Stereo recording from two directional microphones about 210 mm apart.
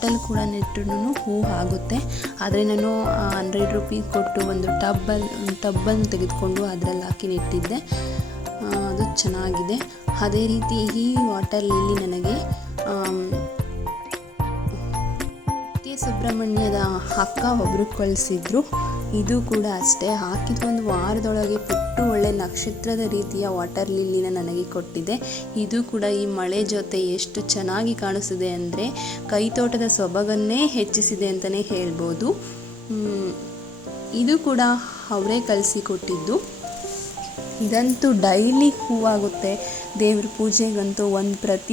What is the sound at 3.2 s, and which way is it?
Speech, 5° left (ahead or behind).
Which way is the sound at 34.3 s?
15° left (ahead or behind).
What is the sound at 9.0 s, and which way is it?
Speech, 15° left (ahead or behind).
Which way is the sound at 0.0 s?
10° left (ahead or behind).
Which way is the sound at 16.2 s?
10° left (ahead or behind).